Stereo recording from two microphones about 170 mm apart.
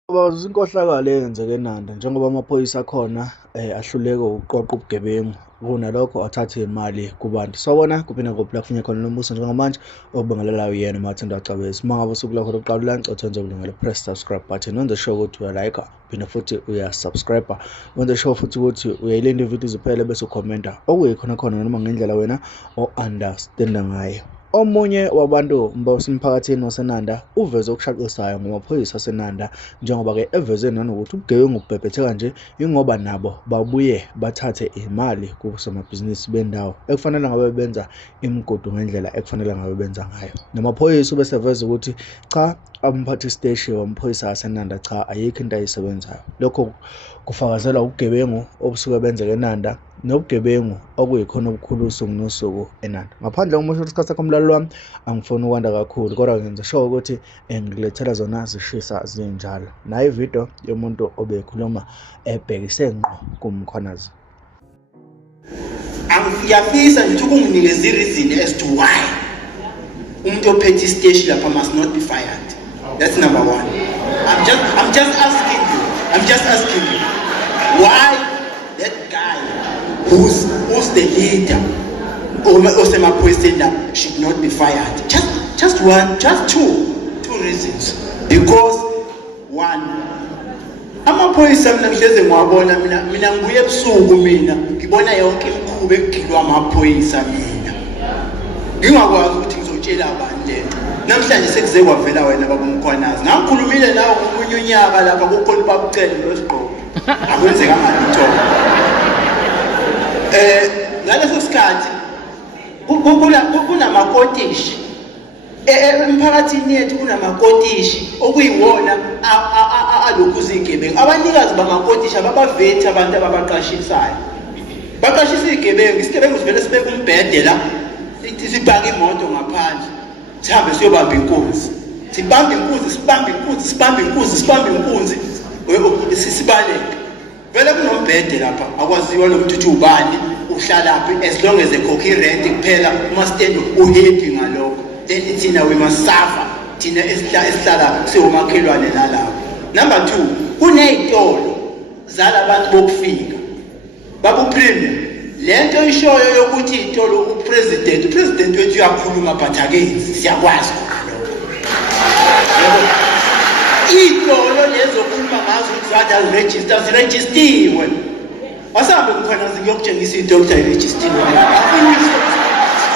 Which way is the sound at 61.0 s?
20° left (ahead or behind).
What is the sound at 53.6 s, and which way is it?
Speech, 5° right (ahead or behind).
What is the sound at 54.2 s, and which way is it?
Speech, 30° left (ahead or behind).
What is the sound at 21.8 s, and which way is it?
Speech, 25° left (ahead or behind).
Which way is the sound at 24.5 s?
35° left (ahead or behind).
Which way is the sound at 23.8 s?
15° left (ahead or behind).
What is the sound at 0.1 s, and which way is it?
Speech, 5° left (ahead or behind).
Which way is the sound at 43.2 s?
35° left (ahead or behind).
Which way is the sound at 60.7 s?
5° left (ahead or behind).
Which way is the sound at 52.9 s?
15° right (ahead or behind).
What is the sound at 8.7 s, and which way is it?
Speech, 45° left (ahead or behind).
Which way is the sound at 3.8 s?
35° left (ahead or behind).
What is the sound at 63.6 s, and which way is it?
Speech, 5° right (ahead or behind).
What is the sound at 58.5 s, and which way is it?
Speech, 15° right (ahead or behind).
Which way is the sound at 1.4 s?
25° left (ahead or behind).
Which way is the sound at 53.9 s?
10° left (ahead or behind).